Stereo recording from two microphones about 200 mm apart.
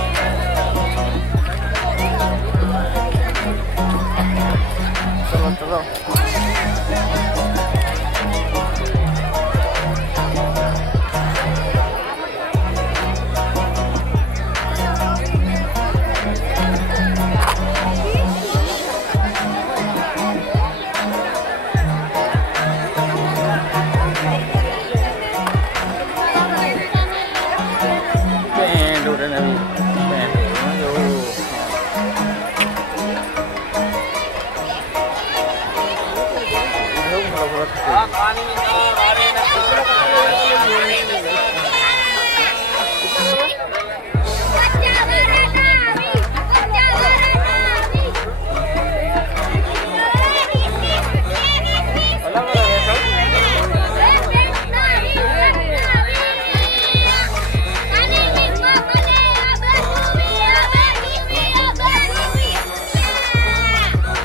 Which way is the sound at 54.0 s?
50° right (ahead or behind).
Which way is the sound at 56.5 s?
55° right (ahead or behind).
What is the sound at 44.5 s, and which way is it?
Music, 50° right (ahead or behind).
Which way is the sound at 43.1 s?
45° right (ahead or behind).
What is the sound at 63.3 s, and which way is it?
Music, 55° right (ahead or behind).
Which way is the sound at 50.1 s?
35° right (ahead or behind).